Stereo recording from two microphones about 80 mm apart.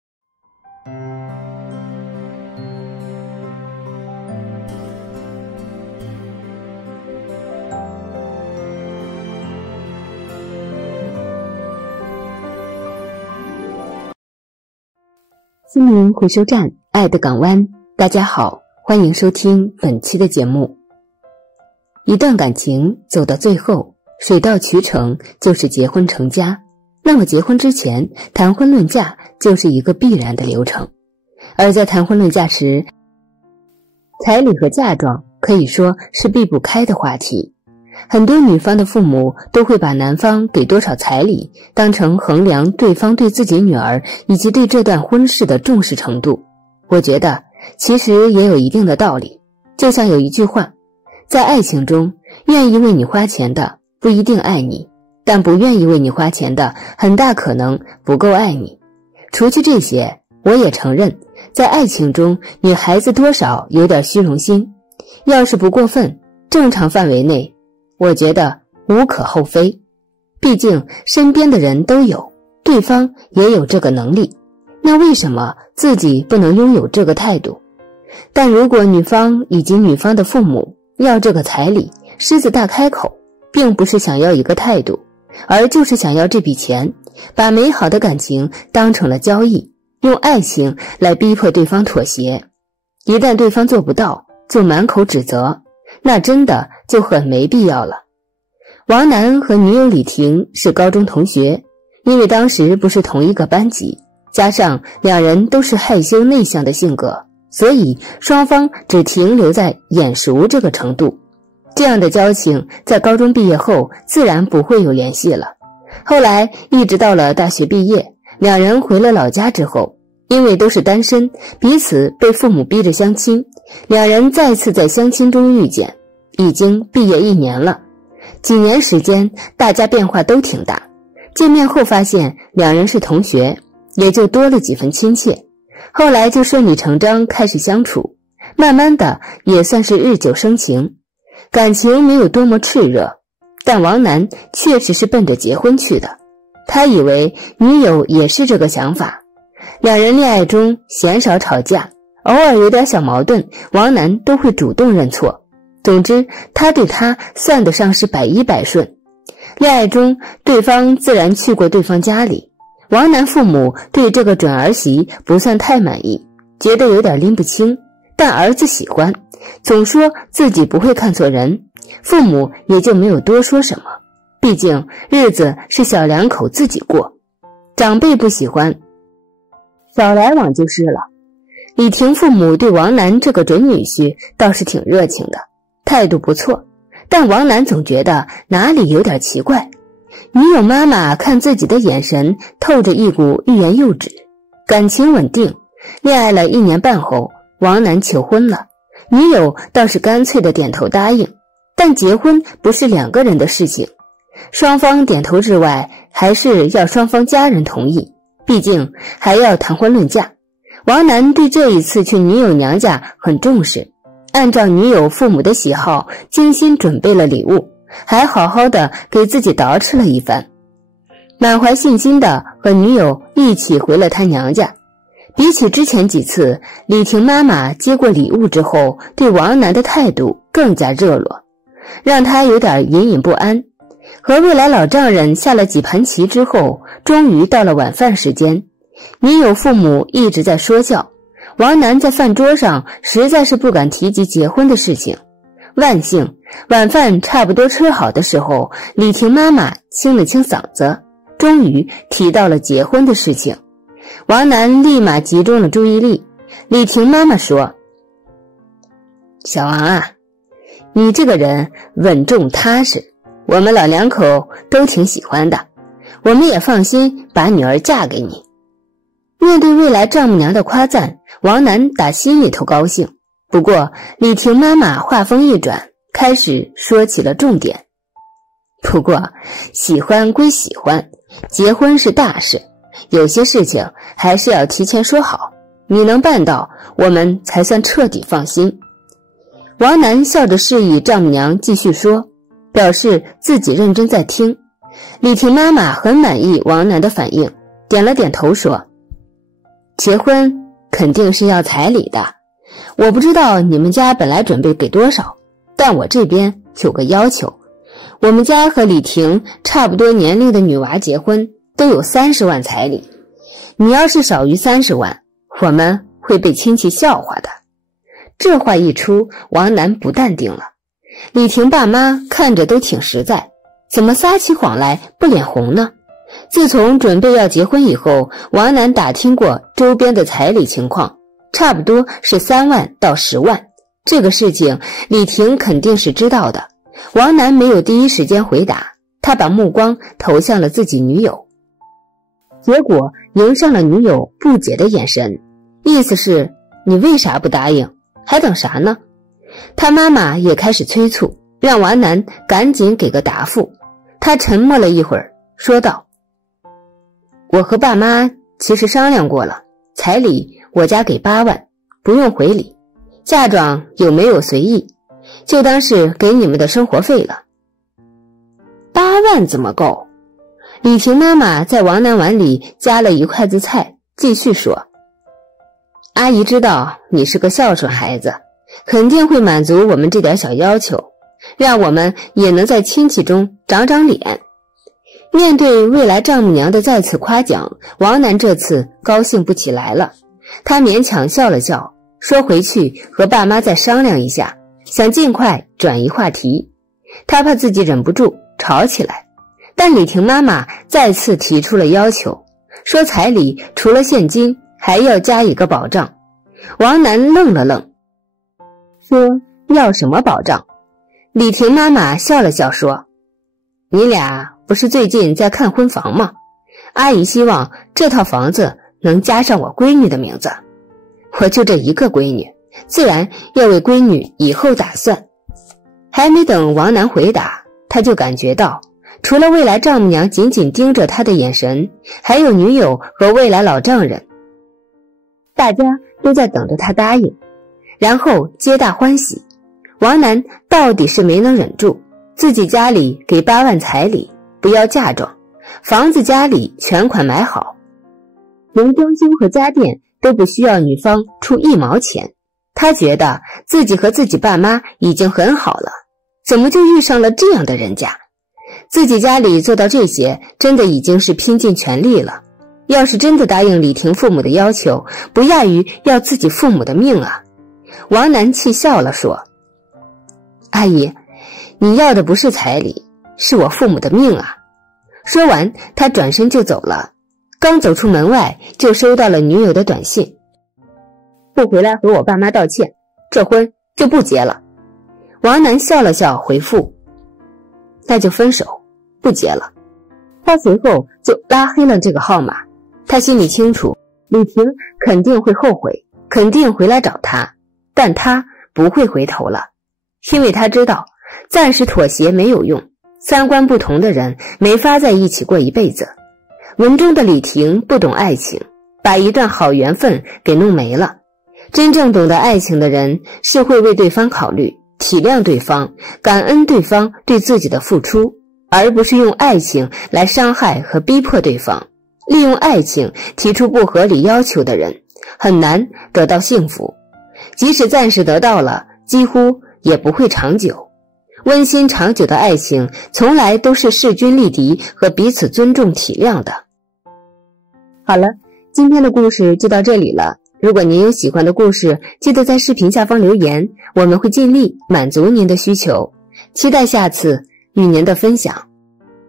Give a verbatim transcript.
心灵回收站，爱的港湾。大家好，欢迎收听本期的节目。一段感情走到最后，水到渠成就是结婚成家，那么结婚之前谈婚论嫁就是一个必然的流程。而在谈婚论嫁时，彩礼和嫁妆可以说是避不开的话题。很多女方的父母都会把男方给多少彩礼当成衡量对方对自己女儿以及对这段婚事的重视程度。我觉得其实也有一定的道理，就像有一句话，在爱情中，愿意为你花钱的不一定爱你，但不愿意为你花钱的很大可能不够爱你。除去这些，我也承认在爱情中女孩子多少有点虚荣心，要是不过分，正常范围内我觉得无可厚非，毕竟身边的人都有，对方也有这个能力，那为什么自己不能拥有这个态度？但如果女方以及女方的父母要这个彩礼，狮子大开口，并不是想要一个态度，而就是想要这笔钱，把美好的感情当成了交易，用爱情来逼迫对方妥协。一旦对方做不到，就满口指责，那真的就很没必要了。王楠和女友李婷是高中同学，因为当时不是同一个班级，加上两人都是害羞内向的性格，所以双方只停留在眼熟这个程度。这样的交情在高中毕业后自然不会有联系了。后来一直到了大学毕业，两人回了老家之后，因为都是单身，彼此被父母逼着相亲，两人再次在相亲中遇见，已经毕业一年了。几年时间，大家变化都挺大。见面后发现两人是同学，也就多了几分亲切。后来就顺理成章开始相处，慢慢的也算是日久生情。感情没有多么炽热，但王楠确实是奔着结婚去的。他以为女友也是这个想法。两人恋爱中鲜少吵架，偶尔有点小矛盾，王楠都会主动认错。总之，他对他算得上是百依百顺。恋爱中，对方自然去过对方家里。王楠父母对这个准儿媳不算太满意，觉得有点拎不清，但儿子喜欢，总说自己不会看错人，父母也就没有多说什么。毕竟日子是小两口自己过，长辈不喜欢，少来往就是了。李婷父母对王楠这个准女婿倒是挺热情的，态度不错，但王楠总觉得哪里有点奇怪。女友妈妈看自己的眼神透着一股欲言又止。感情稳定，恋爱了一年半后，王楠求婚了，女友倒是干脆的点头答应。但结婚不是两个人的事情，双方点头之外，还是要双方家人同意，毕竟还要谈婚论嫁。王楠对这一次去女友娘家很重视，按照女友父母的喜好，精心准备了礼物，还好好的给自己捯饬了一番，满怀信心的和女友一起回了他娘家。比起之前几次，李婷妈妈接过礼物之后，对王楠的态度更加热络，让他有点隐隐不安。和未来老丈人下了几盘棋之后，终于到了晚饭时间。女友父母一直在说教，王楠在饭桌上实在是不敢提及结婚的事情。万幸，晚饭差不多吃好的时候，李婷妈妈清了清嗓子，终于提到了结婚的事情。王楠立马集中了注意力。李婷妈妈说：“小王啊，你这个人稳重踏实，我们老两口都挺喜欢的，我们也放心把女儿嫁给你。”面对未来丈母娘的夸赞，王楠打心里头高兴。不过李婷妈妈话锋一转，开始说起了重点。不过喜欢归喜欢，结婚是大事，有些事情还是要提前说好，你能办到，我们才算彻底放心。 王楠笑着示意丈母娘继续说，表示自己认真在听。李婷妈妈很满意王楠的反应，点了点头说，结婚肯定是要彩礼的，我不知道你们家本来准备给多少，但我这边有个要求，我们家和李婷差不多年龄的女娃结婚都有三十万彩礼，你要是少于三十万，我们会被亲戚笑话的。这话一出，王楠不淡定了。李婷爸妈看着都挺实在，怎么撒起谎来不脸红呢？自从准备要结婚以后，王楠打听过周边的彩礼情况，差不多是三万到十万。这个事情李婷肯定是知道的。王楠没有第一时间回答，他把目光投向了自己女友，结果迎上了女友不解的眼神，意思是你为啥不答应，还等啥呢？他妈妈也开始催促，让王楠赶紧给个答复。他沉默了一会儿，说道，我和爸妈其实商量过了，彩礼我家给八万，不用回礼，嫁妆有没有随意，就当是给你们的生活费了。八万怎么够？李婷妈妈在王楠碗里夹了一筷子菜，继续说，阿姨知道你是个孝顺孩子，肯定会满足我们这点小要求，让我们也能在亲戚中长长脸。面对未来丈母娘的再次夸奖，王楠这次高兴不起来了，他勉强笑了笑，说回去和爸妈再商量一下，想尽快转移话题。他怕自己忍不住吵起来，但李婷妈妈再次提出了要求，说彩礼除了现金还要加一个保障。王楠愣了愣，说要什么保障？李婷妈妈笑了笑说，你俩不是最近在看婚房吗？阿姨希望这套房子能加上我闺女的名字，我就这一个闺女，自然要为闺女以后打算。还没等王楠回答，他就感觉到除了未来丈母娘紧紧盯着他的眼神，还有女友和未来老丈人，大家都在等着他答应，然后皆大欢喜。王楠到底是没能忍住，自己家里给八万彩礼，不要嫁妆，房子家里全款买好，连装修和家电都不需要女方出一毛钱。他觉得自己和自己爸妈已经很好了，怎么就遇上了这样的人家？自己家里做到这些，真的已经是拼尽全力了。要是真的答应李婷父母的要求，不亚于要自己父母的命啊！王楠气笑了说，阿姨，你要的不是彩礼，是我父母的命啊！说完，他转身就走了。刚走出门外，就收到了女友的短信，不回来和我爸妈道歉，这婚就不结了。王楠笑了笑回复，那就分手，不结了。他随后就拉黑了这个号码。他心里清楚，李婷肯定会后悔，肯定回来找他，但他不会回头了，因为他知道暂时妥协没有用，三观不同的人没法在一起过一辈子。文中的李婷不懂爱情，把一段好缘分给弄没了。真正懂得爱情的人是会为对方考虑，体谅对方，感恩对方对自己的付出，而不是用爱情来伤害和逼迫对方。利用爱情提出不合理要求的人很难得到幸福，即使暂时得到了，几乎也不会长久。温馨长久的爱情从来都是势均力敌和彼此尊重体谅的。好了，今天的故事就到这里了。如果您有喜欢的故事，记得在视频下方留言，我们会尽力满足您的需求。期待下次与您的分享。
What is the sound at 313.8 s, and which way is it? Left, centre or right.
Speech, right.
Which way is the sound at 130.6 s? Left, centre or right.
Right.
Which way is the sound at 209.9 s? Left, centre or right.
Right.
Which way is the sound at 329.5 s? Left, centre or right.
Right.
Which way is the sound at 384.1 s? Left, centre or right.
Right.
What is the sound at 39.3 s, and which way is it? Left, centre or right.
Speech, right.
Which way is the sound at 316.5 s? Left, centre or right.
Right.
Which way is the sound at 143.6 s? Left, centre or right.
Right.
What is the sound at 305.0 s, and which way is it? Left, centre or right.
Music, right.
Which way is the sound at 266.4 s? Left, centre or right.
Right.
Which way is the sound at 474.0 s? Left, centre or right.
Right.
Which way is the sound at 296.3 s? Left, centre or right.
Right.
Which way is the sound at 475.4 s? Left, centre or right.
Right.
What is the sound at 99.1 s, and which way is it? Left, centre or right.
A woman's voice, right.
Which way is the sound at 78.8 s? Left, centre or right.
Right.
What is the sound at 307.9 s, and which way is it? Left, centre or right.
A woman's voice, right.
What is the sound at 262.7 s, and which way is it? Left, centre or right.
Speech, right.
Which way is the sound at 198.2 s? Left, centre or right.
Right.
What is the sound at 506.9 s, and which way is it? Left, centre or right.
Speech, right.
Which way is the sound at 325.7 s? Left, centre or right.
Right.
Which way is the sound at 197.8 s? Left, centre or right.
Right.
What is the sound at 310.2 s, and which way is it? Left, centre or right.
A woman's voice, right.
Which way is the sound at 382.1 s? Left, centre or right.
Right.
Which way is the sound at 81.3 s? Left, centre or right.
Right.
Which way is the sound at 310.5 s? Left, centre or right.
Right.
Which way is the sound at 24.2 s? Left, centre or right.
Right.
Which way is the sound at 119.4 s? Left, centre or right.
Right.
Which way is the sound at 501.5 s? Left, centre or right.
Right.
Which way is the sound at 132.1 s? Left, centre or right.
Right.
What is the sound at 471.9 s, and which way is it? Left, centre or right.
Speech, right.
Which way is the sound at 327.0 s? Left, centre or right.
Right.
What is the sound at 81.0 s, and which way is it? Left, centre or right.
Speech, right.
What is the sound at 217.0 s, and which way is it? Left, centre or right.
A woman's voice, right.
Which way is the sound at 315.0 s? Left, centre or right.
Right.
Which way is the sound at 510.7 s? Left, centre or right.
Right.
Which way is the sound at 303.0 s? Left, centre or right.
Right.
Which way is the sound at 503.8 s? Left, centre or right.
Right.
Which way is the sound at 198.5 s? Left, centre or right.
Right.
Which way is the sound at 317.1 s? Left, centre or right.
Right.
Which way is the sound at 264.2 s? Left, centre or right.
Right.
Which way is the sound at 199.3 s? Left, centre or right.
Right.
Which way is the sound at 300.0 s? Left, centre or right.
Right.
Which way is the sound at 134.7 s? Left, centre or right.
Right.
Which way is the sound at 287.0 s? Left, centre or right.
Right.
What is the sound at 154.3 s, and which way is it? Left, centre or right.
A woman's voice, right.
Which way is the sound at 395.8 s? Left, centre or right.
Right.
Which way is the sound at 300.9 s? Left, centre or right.
Right.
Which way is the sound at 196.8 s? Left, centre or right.
Right.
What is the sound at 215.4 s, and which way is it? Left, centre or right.
Speech, right.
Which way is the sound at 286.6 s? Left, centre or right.
Right.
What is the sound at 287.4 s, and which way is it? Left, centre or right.
A woman's voice, right.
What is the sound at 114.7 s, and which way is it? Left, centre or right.
Speech, right.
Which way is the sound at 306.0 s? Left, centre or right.
Right.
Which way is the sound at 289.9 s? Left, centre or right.
Right.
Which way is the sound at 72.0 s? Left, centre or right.
Right.